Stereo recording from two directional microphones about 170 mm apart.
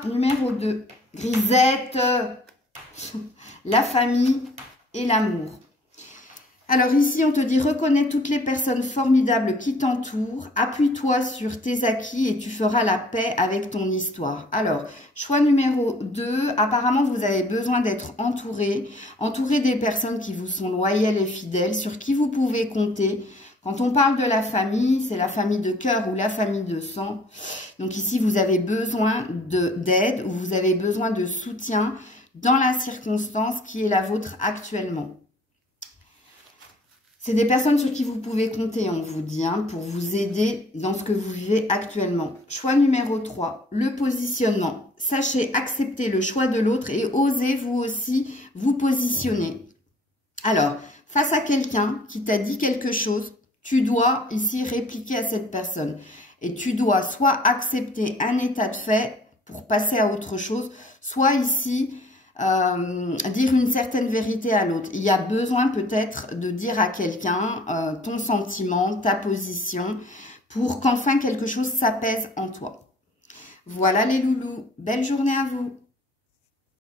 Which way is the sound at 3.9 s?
35° left (ahead or behind).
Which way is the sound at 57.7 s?
50° left (ahead or behind).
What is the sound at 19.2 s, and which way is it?
A woman's voice, 45° left (ahead or behind).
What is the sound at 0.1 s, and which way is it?
Speech, 35° left (ahead or behind).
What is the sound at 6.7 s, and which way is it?
A woman's voice, 55° left (ahead or behind).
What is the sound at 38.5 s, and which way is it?
Speech, 45° left (ahead or behind).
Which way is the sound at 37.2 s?
45° left (ahead or behind).